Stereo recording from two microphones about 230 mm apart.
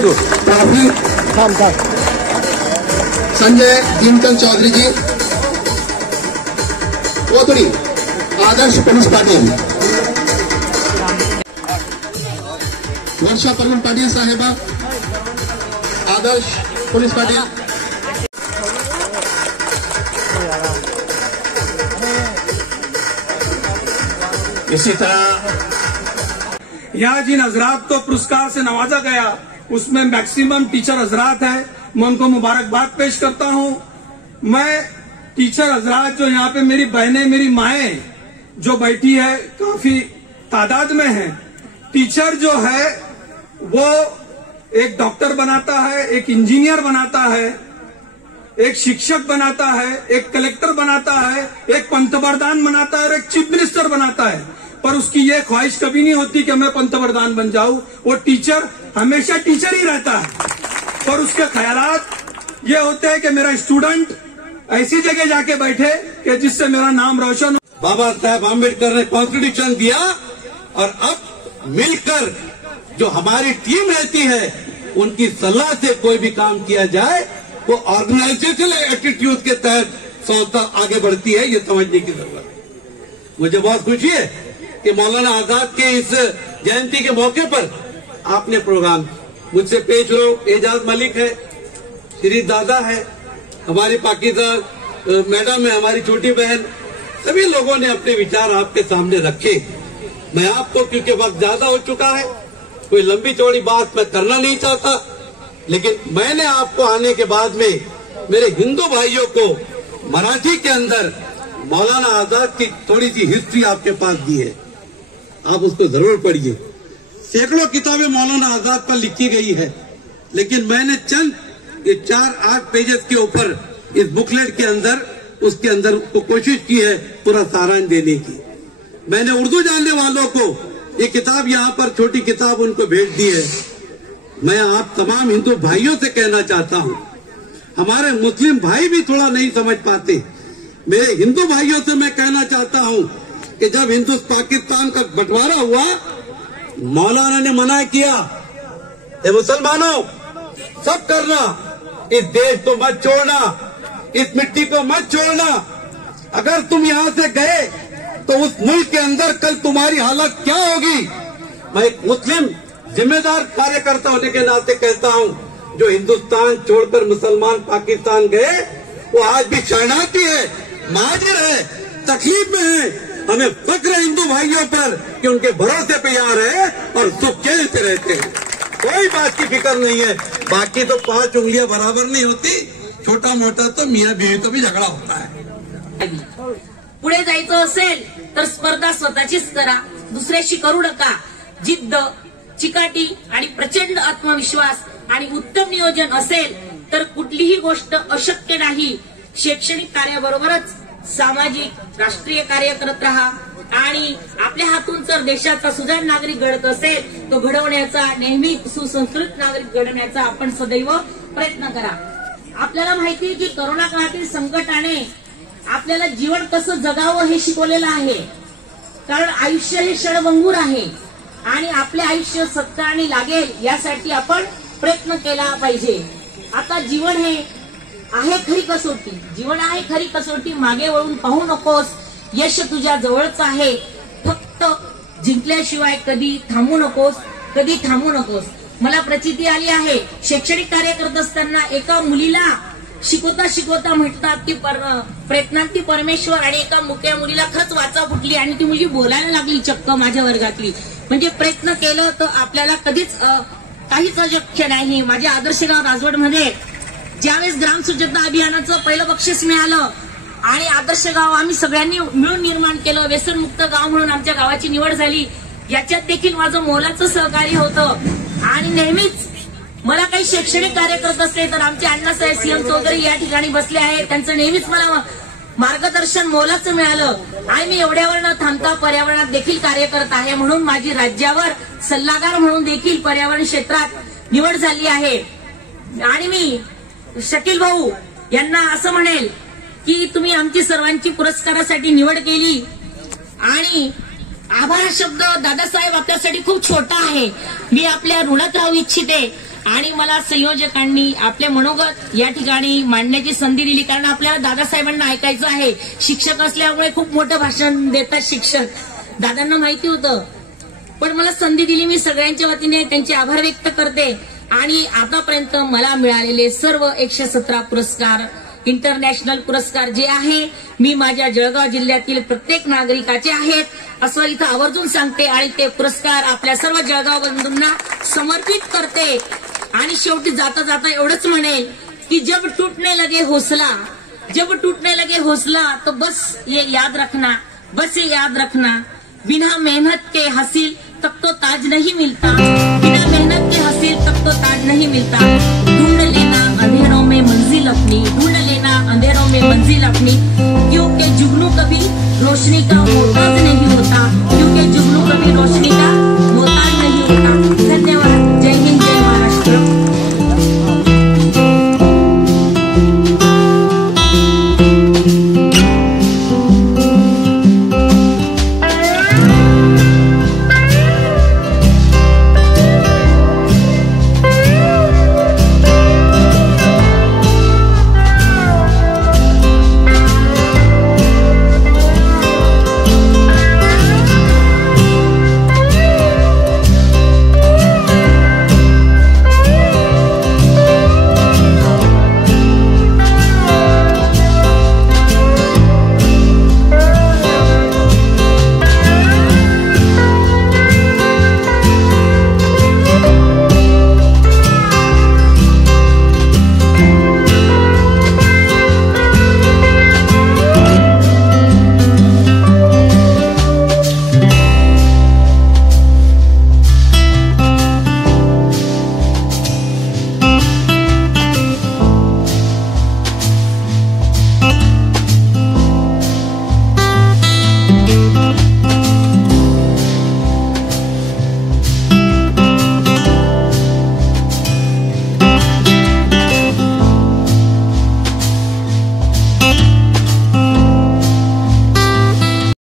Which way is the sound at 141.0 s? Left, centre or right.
Left.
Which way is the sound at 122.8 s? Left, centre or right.
Left.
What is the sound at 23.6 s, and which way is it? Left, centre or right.
Music, left.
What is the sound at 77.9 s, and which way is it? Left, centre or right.
A man's voice, left.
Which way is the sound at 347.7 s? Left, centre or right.
Centre.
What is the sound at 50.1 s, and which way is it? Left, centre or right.
Speech, left.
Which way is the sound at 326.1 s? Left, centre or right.
Left.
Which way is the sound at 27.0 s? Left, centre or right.
Left.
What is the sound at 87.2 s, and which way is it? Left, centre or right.
A man's voice, left.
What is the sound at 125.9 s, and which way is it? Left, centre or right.
A man's voice, left.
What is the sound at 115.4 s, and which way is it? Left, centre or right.
A man's voice, left.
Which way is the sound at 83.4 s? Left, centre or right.
Left.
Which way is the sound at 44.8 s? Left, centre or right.
Left.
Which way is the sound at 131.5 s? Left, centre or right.
Left.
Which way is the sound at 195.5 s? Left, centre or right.
Left.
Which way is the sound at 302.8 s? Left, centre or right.
Left.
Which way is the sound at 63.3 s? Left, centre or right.
Left.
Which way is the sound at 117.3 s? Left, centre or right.
Left.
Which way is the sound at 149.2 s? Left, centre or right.
Centre.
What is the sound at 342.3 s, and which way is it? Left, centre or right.
Music, centre.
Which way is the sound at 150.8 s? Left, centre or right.
Right.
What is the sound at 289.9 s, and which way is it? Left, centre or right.
A woman's voice, left.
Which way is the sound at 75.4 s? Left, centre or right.
Left.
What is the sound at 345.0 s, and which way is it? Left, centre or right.
Music, centre.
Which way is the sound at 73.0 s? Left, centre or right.
Left.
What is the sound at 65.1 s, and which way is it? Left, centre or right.
Speech, left.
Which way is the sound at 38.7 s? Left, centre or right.
Left.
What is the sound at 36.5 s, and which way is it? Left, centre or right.
A man's voice, left.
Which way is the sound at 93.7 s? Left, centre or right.
Left.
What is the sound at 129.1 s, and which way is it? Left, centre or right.
A man's voice, left.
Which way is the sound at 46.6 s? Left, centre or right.
Left.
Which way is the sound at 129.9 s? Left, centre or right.
Left.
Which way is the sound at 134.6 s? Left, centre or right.
Left.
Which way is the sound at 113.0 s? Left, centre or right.
Left.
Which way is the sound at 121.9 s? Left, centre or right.
Left.